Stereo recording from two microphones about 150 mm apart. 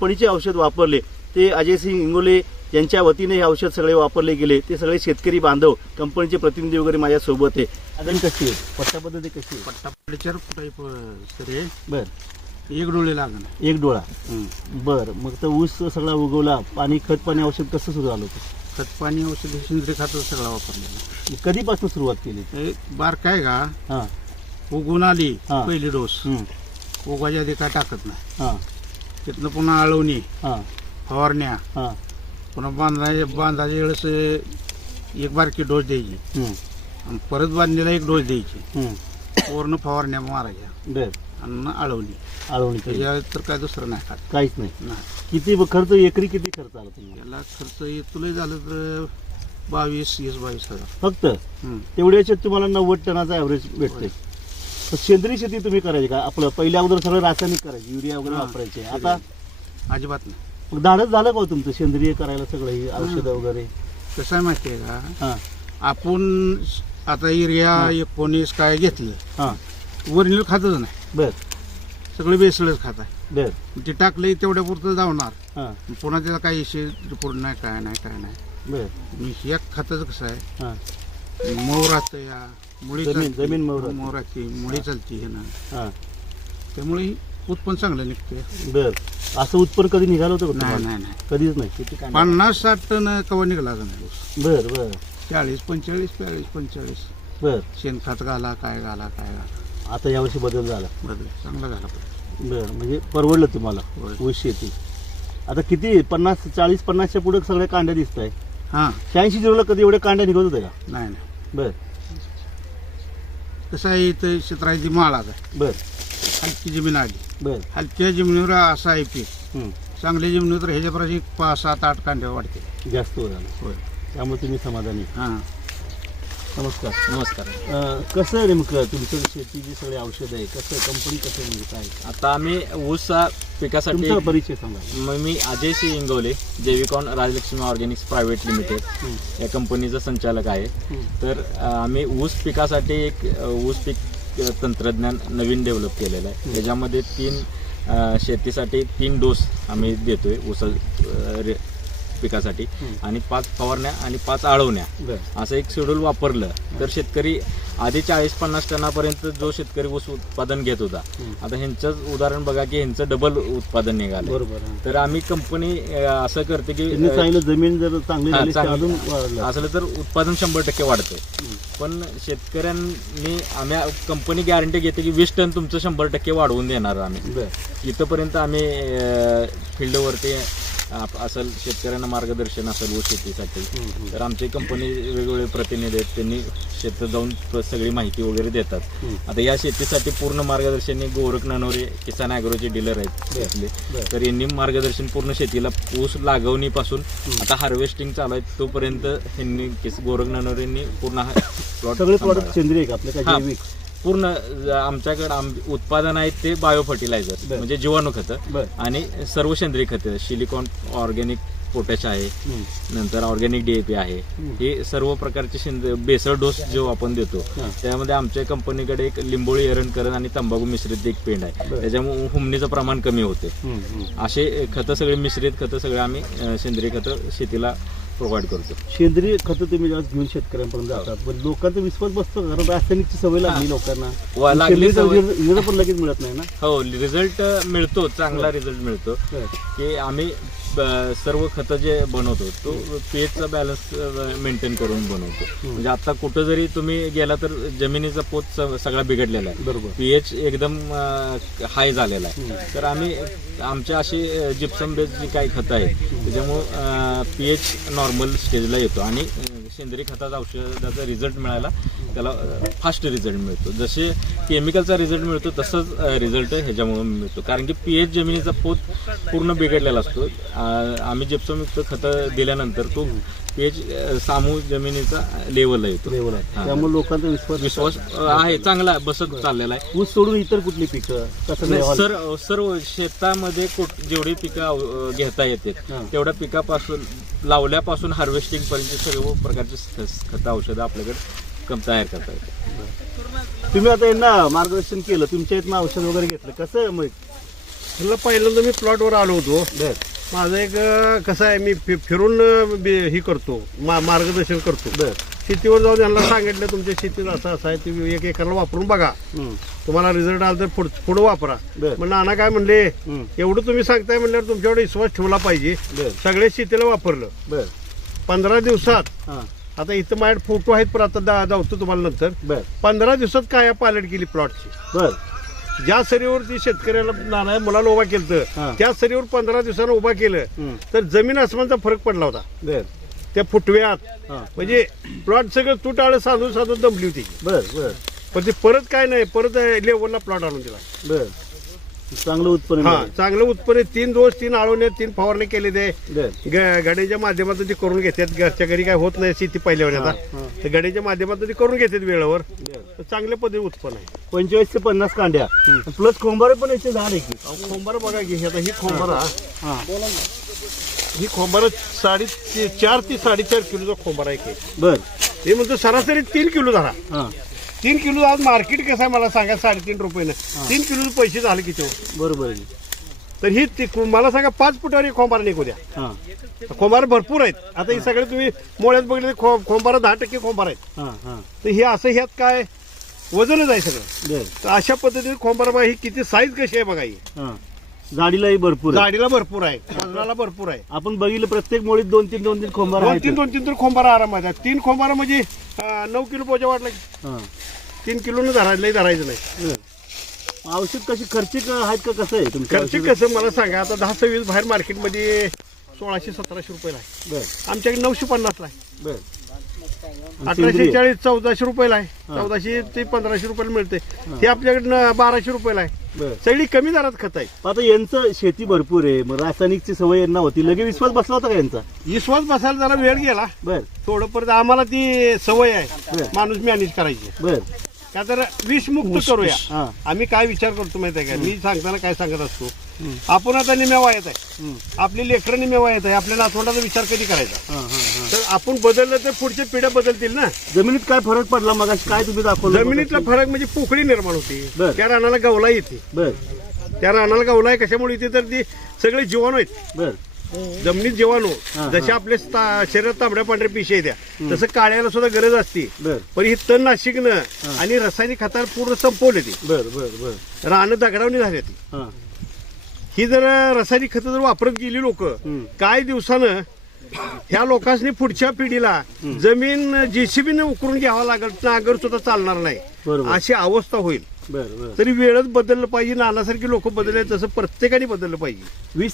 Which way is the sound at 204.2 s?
40° right (ahead or behind).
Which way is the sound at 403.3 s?
30° right (ahead or behind).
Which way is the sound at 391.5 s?
15° right (ahead or behind).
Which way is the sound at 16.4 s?
20° right (ahead or behind).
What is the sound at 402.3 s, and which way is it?
Speech, centre (ahead or behind).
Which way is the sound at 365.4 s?
60° right (ahead or behind).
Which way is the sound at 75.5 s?
20° right (ahead or behind).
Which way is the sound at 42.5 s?
5° right (ahead or behind).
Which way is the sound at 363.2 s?
50° right (ahead or behind).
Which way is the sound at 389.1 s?
50° right (ahead or behind).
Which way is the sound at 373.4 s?
70° right (ahead or behind).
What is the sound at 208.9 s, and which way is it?
Speech, 35° right (ahead or behind).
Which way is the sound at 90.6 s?
45° right (ahead or behind).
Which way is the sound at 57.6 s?
20° right (ahead or behind).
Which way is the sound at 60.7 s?
15° right (ahead or behind).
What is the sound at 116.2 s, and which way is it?
Speech, 55° right (ahead or behind).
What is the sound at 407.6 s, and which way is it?
Speech, 30° right (ahead or behind).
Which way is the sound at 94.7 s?
45° right (ahead or behind).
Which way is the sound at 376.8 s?
65° right (ahead or behind).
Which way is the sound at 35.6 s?
45° right (ahead or behind).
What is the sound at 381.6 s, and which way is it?
Speech, 65° right (ahead or behind).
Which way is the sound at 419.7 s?
15° right (ahead or behind).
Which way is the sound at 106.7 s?
15° right (ahead or behind).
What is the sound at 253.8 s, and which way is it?
Speech, 35° right (ahead or behind).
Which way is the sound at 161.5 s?
35° right (ahead or behind).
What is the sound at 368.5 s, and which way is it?
Speech, 70° right (ahead or behind).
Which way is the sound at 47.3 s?
40° right (ahead or behind).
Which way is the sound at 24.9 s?
50° right (ahead or behind).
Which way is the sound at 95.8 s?
45° right (ahead or behind).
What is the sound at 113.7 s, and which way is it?
Speech, 50° right (ahead or behind).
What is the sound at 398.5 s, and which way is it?
Speech, 45° right (ahead or behind).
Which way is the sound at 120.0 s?
45° right (ahead or behind).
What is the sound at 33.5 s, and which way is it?
Speech, 40° right (ahead or behind).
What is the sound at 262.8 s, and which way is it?
Speech, 35° right (ahead or behind).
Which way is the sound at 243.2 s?
35° right (ahead or behind).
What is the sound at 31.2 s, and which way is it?
Speech, 50° right (ahead or behind).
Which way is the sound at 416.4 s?
55° right (ahead or behind).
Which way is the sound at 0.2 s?
35° right (ahead or behind).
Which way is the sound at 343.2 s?
60° right (ahead or behind).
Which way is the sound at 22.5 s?
45° right (ahead or behind).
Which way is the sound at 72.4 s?
50° right (ahead or behind).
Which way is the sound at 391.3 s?
5° left (ahead or behind).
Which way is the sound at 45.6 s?
20° right (ahead or behind).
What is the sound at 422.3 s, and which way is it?
Speech, 50° right (ahead or behind).